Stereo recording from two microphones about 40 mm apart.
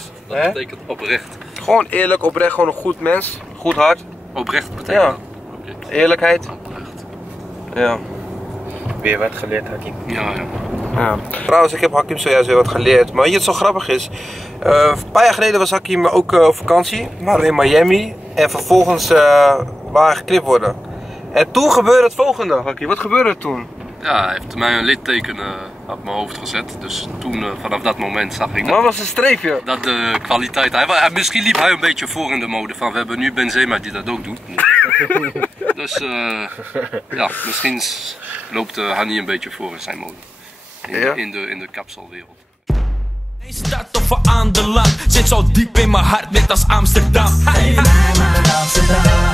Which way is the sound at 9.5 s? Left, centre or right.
Right.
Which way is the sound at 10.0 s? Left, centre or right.
Centre.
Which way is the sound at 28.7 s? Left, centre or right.
Centre.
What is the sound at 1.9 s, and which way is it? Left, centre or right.
Speech, left.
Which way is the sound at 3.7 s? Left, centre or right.
Centre.